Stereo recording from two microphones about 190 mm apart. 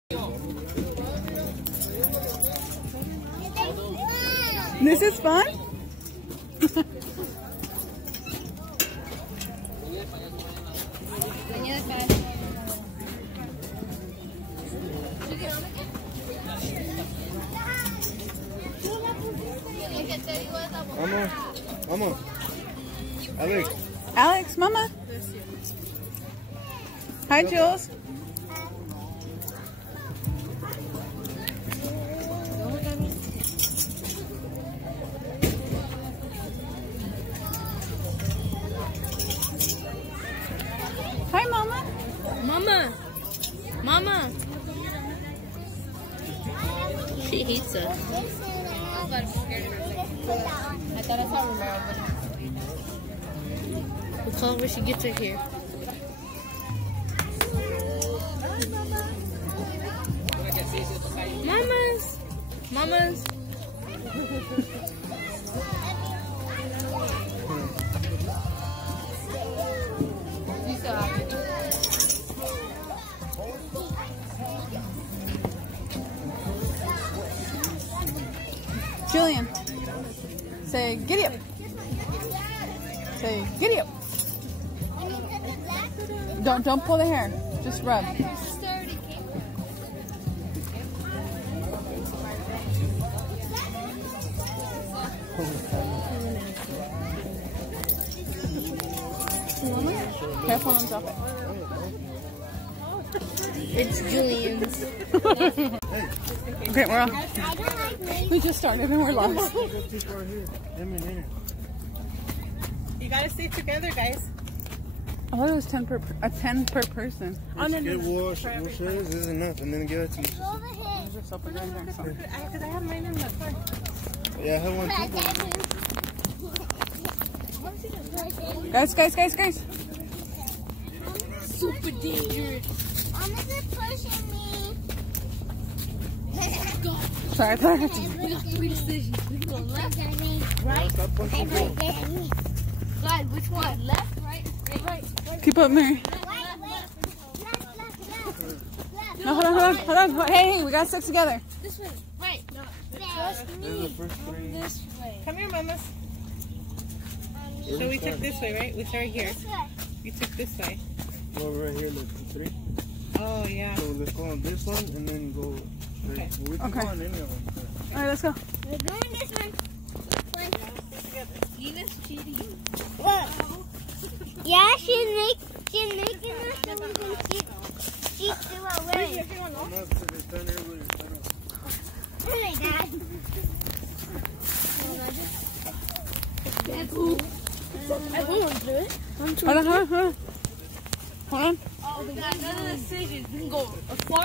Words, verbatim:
This is fun? Vamos, vamos. Alex. Alex, Mama. Hi, Jules. Hi, Mama. Mama. Mama. She hates us. I thought I saw Romero. We'll call her when she gets her here. Mamas! Mamas! Julian, say giddy up. Say giddy up. Don't don't pull the hair. Just rub. Careful and drop it. It's Julian's. Okay, we're off. We just started and we're lost. You gotta stay together, guys. I thought it was ten per a ten per person. Oh, no, no, no. Wash, wash this is enough, and then give it to me. Because I have mine in the car. Yeah, I have one too. Guys, guys, guys, guys. Super dangerous. Mom is pushing me. Go. Sorry, I thought I had to. We got three decisions. We can go left, right, God, which one? Left, right, right, right. Keep up, Mary. Left, left, left, left, left, left. No, hold on, hold on, hold on. Hey, hey, we gotta stick together. This way, right. No, just me. This way. Come here, mamas. So we took this way, right? We started here. This way. We took this way. Go right here, look, three. Oh, yeah. So let's go on this one and then go straight. Okay. We can okay. go on any of them. All right, let's go. We're doing this one. This one. Gina's cheating. What? Yeah, she's, make, she's making us so we can cheat, cheat through our way. Oh, my God. Everyone do it. Hold on, hold on, hold on. Hold on. Oh, we got another decision. We can go as far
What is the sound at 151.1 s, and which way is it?
Speech, 20° left (ahead or behind).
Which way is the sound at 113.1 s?
40° right (ahead or behind).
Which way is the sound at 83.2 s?
20° left (ahead or behind).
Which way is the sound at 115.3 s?
25° right (ahead or behind).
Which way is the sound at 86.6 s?
20° left (ahead or behind).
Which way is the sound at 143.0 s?
Centre (ahead or behind).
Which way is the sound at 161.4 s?
35° left (ahead or behind).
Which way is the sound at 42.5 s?
65° left (ahead or behind).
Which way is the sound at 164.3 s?
20° left (ahead or behind).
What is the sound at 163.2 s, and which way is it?
Speech, 35° left (ahead or behind).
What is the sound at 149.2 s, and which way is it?
A woman's voice, 15° left (ahead or behind).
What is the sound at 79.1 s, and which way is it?
Music, 20° left (ahead or behind).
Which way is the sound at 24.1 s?
15° left (ahead or behind).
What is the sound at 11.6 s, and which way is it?
Speech, 40° right (ahead or behind).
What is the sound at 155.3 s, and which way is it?
Speech, 35° left (ahead or behind).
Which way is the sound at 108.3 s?
35° right (ahead or behind).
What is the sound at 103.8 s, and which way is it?
Speech, 60° left (ahead or behind).